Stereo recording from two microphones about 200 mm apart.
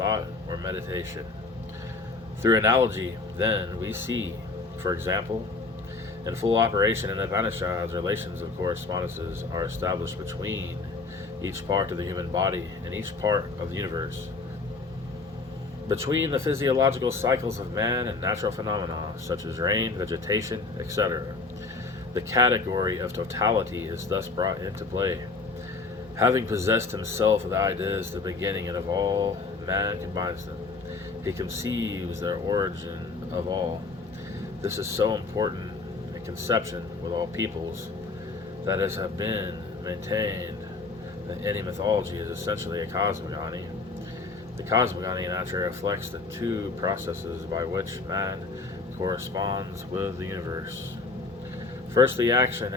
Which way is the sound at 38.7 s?
15° right (ahead or behind).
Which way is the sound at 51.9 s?
15° right (ahead or behind).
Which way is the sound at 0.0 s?
15° right (ahead or behind).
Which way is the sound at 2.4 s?
15° right (ahead or behind).